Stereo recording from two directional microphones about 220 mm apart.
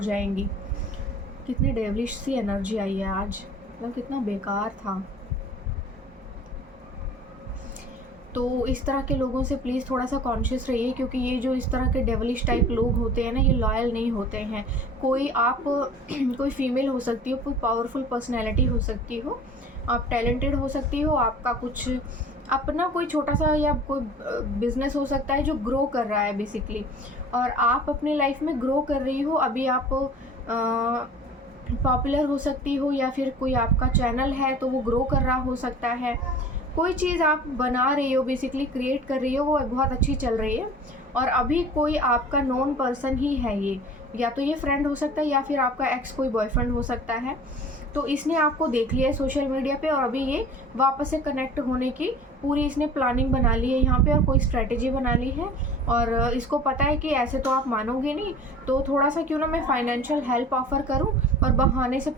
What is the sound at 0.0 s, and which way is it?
A woman's voice, 5° right (ahead or behind).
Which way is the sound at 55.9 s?
5° right (ahead or behind).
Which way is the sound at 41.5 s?
5° right (ahead or behind).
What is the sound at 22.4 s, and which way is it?
A woman's voice, 5° right (ahead or behind).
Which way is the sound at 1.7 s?
5° right (ahead or behind).